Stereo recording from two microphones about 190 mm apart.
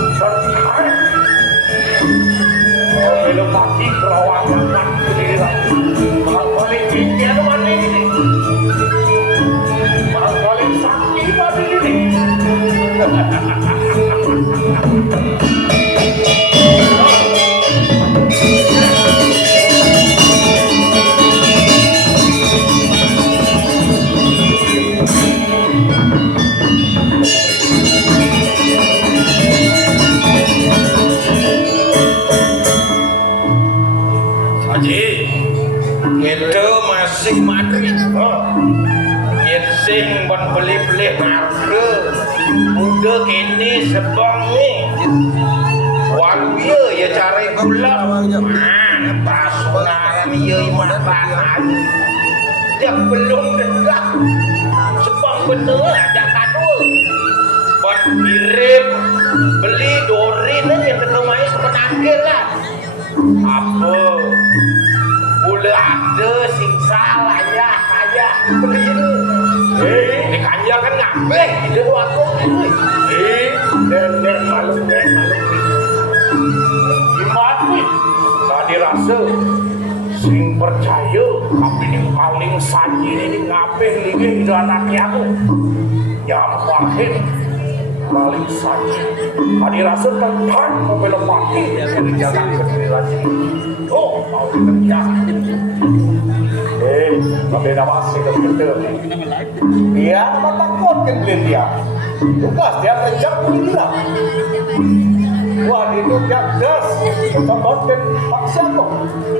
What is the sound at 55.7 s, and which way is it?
Music, 40° right (ahead or behind).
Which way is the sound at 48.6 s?
40° right (ahead or behind).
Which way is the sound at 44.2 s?
45° right (ahead or behind).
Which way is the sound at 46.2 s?
45° right (ahead or behind).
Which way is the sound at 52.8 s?
45° right (ahead or behind).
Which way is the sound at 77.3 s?
45° right (ahead or behind).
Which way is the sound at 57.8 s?
45° right (ahead or behind).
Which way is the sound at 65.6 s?
45° right (ahead or behind).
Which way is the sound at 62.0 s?
45° right (ahead or behind).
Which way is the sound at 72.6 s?
45° right (ahead or behind).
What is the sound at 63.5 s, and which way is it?
Music, 40° right (ahead or behind).